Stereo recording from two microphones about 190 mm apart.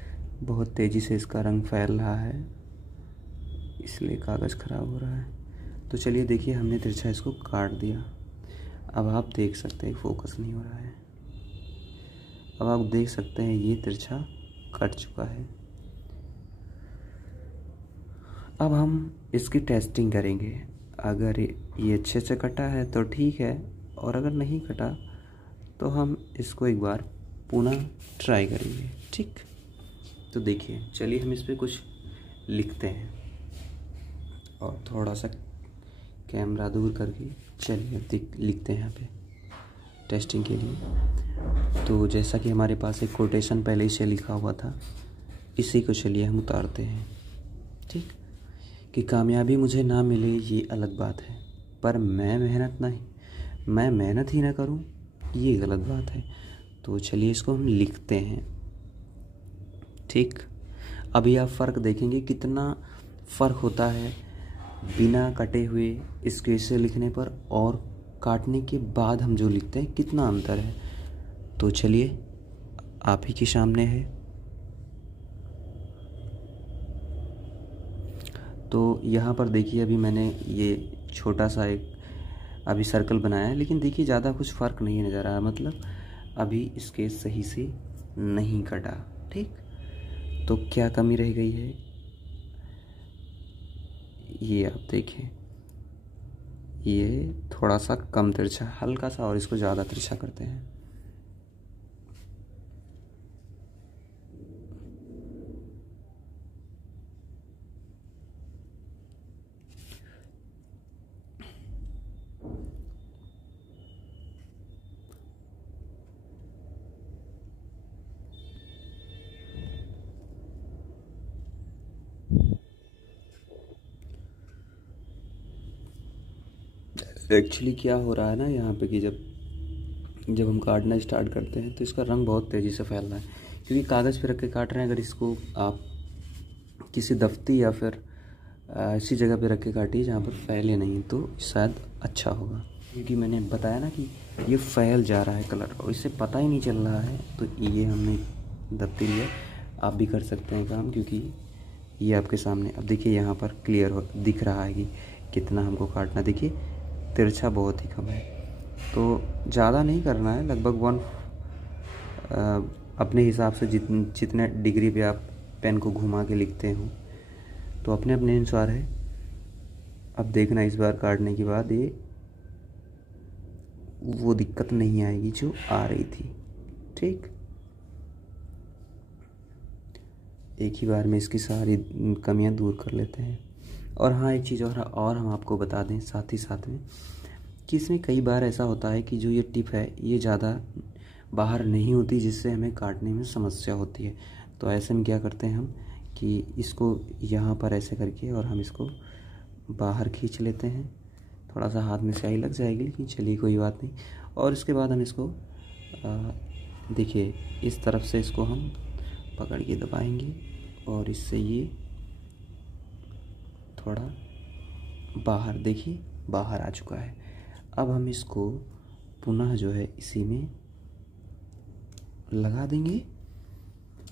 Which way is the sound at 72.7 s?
45° right (ahead or behind).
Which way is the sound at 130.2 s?
40° left (ahead or behind).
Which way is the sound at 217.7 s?
20° right (ahead or behind).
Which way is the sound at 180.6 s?
15° right (ahead or behind).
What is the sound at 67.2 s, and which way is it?
Speech, 20° right (ahead or behind).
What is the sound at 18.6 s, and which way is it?
Speech, 10° left (ahead or behind).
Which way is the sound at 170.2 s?
15° right (ahead or behind).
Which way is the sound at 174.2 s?
15° right (ahead or behind).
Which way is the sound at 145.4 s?
10° left (ahead or behind).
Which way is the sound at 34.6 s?
30° right (ahead or behind).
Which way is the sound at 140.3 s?
40° right (ahead or behind).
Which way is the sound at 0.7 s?
15° right (ahead or behind).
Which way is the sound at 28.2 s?
40° right (ahead or behind).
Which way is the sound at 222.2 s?
25° right (ahead or behind).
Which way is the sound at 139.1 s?
15° right (ahead or behind).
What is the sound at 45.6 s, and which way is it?
Speech, 25° right (ahead or behind).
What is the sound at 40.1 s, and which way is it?
Speech, 25° right (ahead or behind).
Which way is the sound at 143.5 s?
15° left (ahead or behind).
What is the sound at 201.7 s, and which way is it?
Speech, 10° right (ahead or behind).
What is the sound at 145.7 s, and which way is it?
Speech, 5° right (ahead or behind).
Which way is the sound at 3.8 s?
15° right (ahead or behind).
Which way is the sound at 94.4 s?
20° left (ahead or behind).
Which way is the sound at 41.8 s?
25° right (ahead or behind).